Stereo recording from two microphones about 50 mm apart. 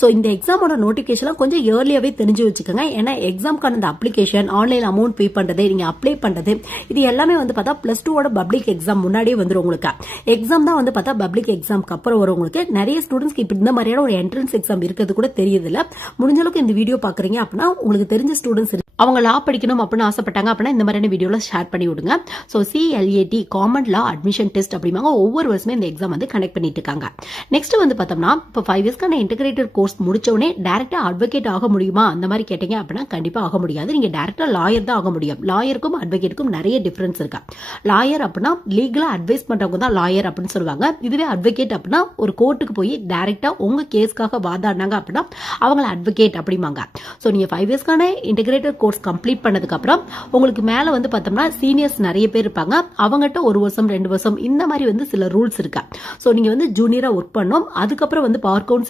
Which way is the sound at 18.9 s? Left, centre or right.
Centre.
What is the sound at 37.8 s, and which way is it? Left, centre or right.
Speech, left.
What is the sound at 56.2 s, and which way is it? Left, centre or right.
Speech, left.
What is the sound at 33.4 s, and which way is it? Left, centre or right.
Speech, left.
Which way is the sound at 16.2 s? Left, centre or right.
Left.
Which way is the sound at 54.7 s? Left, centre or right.
Left.